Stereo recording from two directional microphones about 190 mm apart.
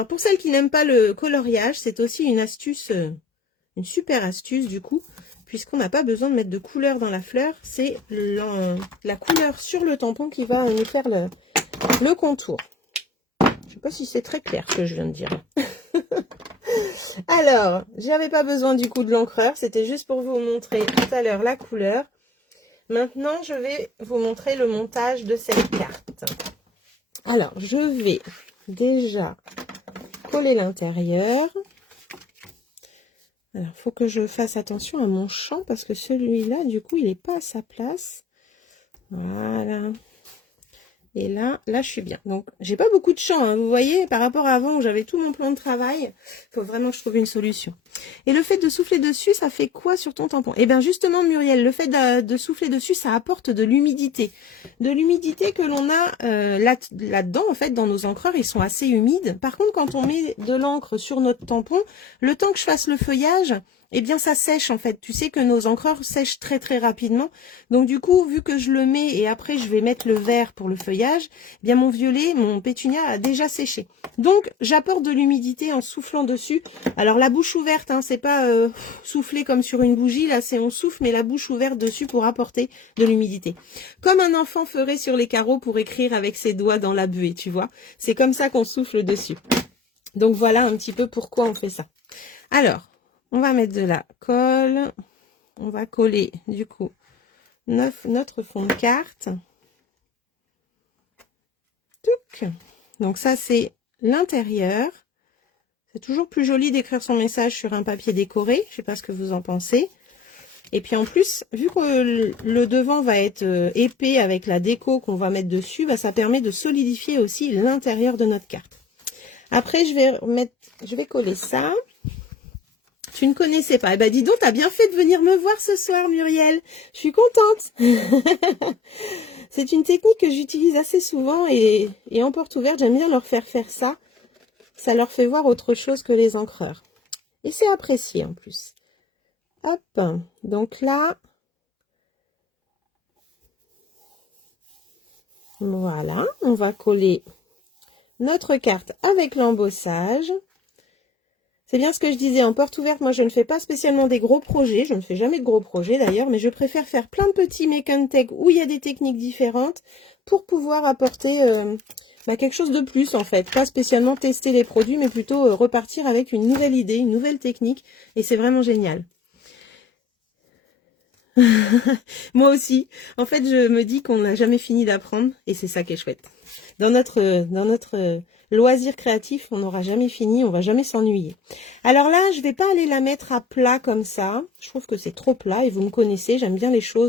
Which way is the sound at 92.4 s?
50° left (ahead or behind).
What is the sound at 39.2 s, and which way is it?
Speech, 40° left (ahead or behind).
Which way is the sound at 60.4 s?
25° left (ahead or behind).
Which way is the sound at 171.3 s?
70° left (ahead or behind).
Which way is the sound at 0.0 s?
50° left (ahead or behind).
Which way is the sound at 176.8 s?
40° left (ahead or behind).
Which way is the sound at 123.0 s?
60° left (ahead or behind).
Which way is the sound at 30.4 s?
20° left (ahead or behind).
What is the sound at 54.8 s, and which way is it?
Speech, 35° left (ahead or behind).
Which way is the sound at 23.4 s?
Centre (ahead or behind).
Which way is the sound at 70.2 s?
45° left (ahead or behind).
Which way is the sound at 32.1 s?
5° left (ahead or behind).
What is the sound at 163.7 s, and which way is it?
Speech, 30° left (ahead or behind).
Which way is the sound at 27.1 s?
25° left (ahead or behind).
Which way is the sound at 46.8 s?
65° left (ahead or behind).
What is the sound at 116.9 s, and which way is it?
Speech, 45° left (ahead or behind).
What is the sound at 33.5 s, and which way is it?
Speech, 40° left (ahead or behind).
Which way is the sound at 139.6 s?
25° left (ahead or behind).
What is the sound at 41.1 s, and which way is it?
Speech, 45° left (ahead or behind).